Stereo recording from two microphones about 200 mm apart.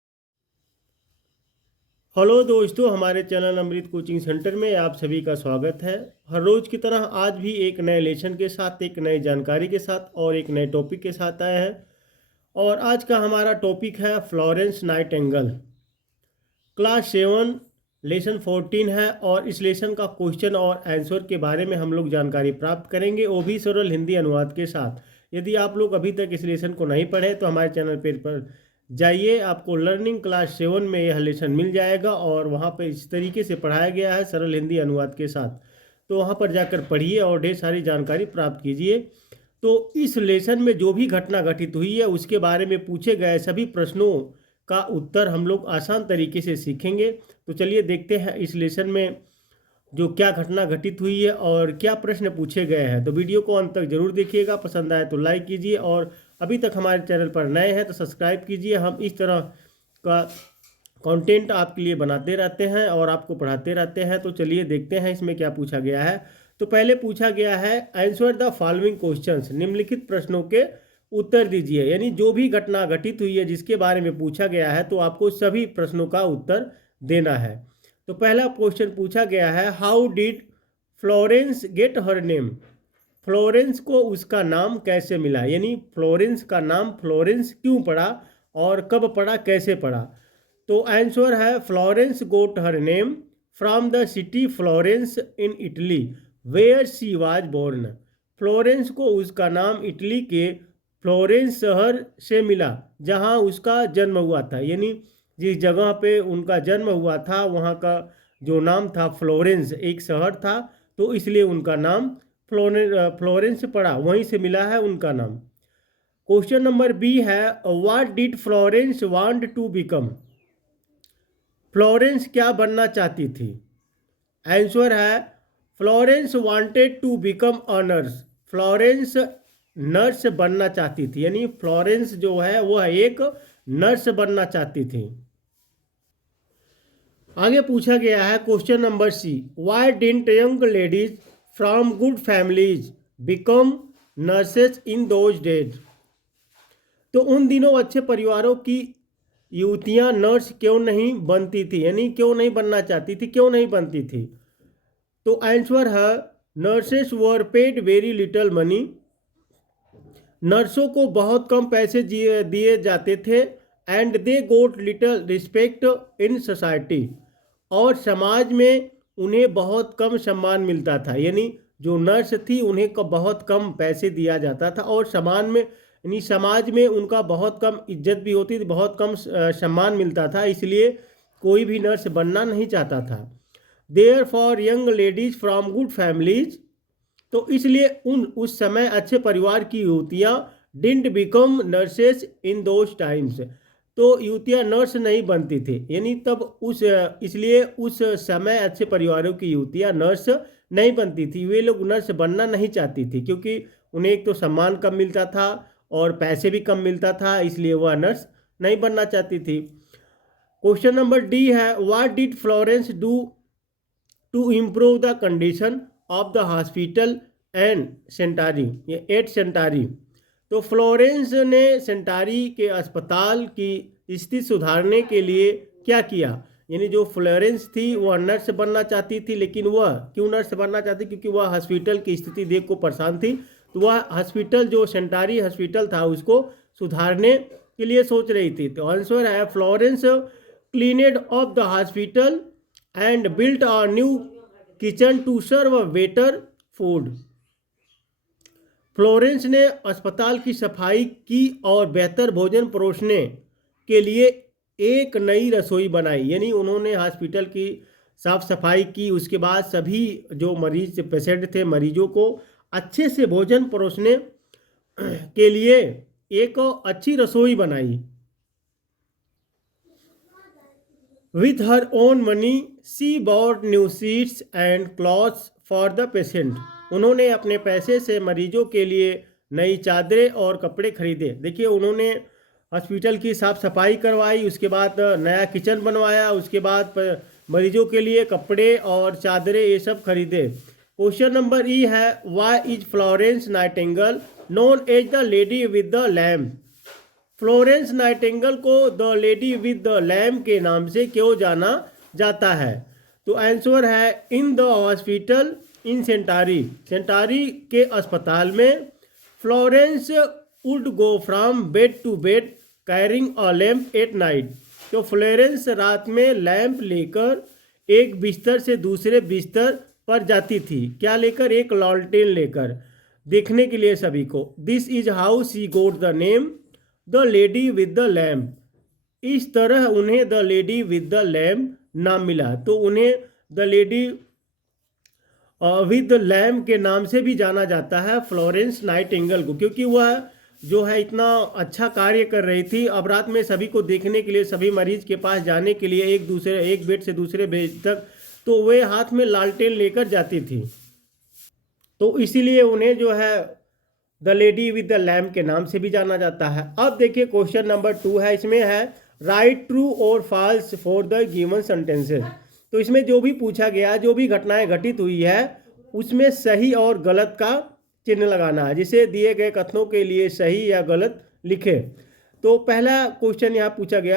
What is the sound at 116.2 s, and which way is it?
Speech, 50° right (ahead or behind).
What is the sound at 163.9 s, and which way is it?
Speech, 50° right (ahead or behind).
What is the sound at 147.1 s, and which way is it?
Speech, 50° right (ahead or behind).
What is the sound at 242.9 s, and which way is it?
Speech, 50° right (ahead or behind).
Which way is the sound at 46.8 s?
45° right (ahead or behind).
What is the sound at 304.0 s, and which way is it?
Speech, 50° right (ahead or behind).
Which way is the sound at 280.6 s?
50° right (ahead or behind).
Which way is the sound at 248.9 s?
50° right (ahead or behind).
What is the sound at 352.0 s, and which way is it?
Speech, 45° right (ahead or behind).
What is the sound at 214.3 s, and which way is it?
Speech, 50° right (ahead or behind).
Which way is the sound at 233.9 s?
50° right (ahead or behind).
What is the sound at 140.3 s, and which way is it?
Speech, 50° right (ahead or behind).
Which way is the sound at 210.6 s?
50° right (ahead or behind).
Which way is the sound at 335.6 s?
50° right (ahead or behind).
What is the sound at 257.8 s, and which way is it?
Speech, 50° right (ahead or behind).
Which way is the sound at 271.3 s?
50° right (ahead or behind).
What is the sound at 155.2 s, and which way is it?
Speech, 50° right (ahead or behind).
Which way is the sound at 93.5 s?
50° right (ahead or behind).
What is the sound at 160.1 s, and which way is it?
Speech, 50° right (ahead or behind).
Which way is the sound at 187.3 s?
50° right (ahead or behind).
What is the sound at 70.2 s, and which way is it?
Speech, 45° right (ahead or behind).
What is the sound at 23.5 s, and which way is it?
Speech, 45° right (ahead or behind).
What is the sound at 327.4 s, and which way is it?
Speech, 50° right (ahead or behind).